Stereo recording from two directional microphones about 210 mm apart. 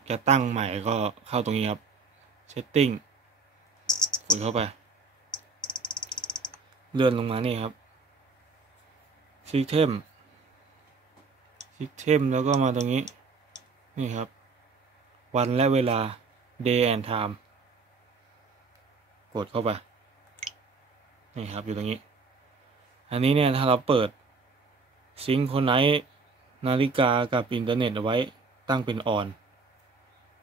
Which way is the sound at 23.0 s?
30° right (ahead or behind).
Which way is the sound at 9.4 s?
30° right (ahead or behind).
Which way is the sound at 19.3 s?
25° right (ahead or behind).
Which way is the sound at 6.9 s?
25° right (ahead or behind).